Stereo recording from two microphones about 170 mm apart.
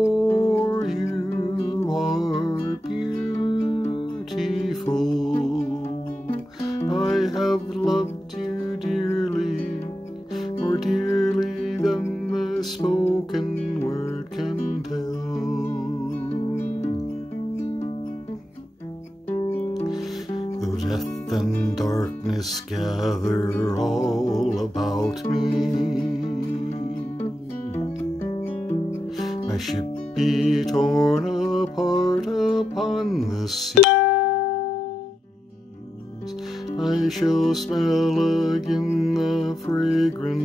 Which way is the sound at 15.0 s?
Centre (ahead or behind).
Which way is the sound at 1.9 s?
Centre (ahead or behind).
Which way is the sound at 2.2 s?
20° left (ahead or behind).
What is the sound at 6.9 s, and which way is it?
Music, centre (ahead or behind).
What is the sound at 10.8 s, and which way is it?
Music, centre (ahead or behind).